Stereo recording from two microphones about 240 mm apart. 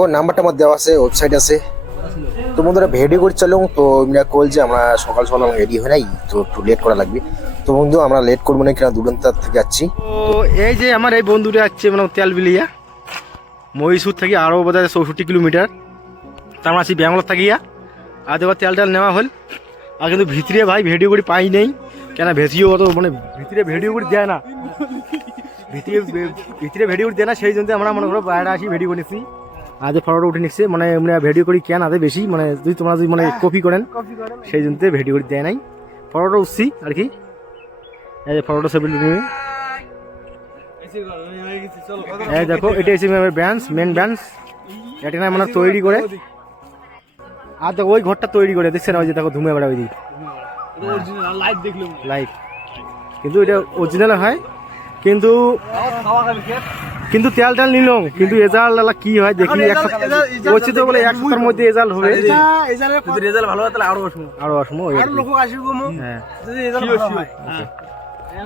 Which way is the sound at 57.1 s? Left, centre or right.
Centre.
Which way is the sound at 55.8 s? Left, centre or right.
Right.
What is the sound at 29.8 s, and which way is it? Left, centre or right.
Speech, centre.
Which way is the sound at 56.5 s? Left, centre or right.
Centre.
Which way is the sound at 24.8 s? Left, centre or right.
Right.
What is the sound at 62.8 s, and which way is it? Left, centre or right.
Speech, right.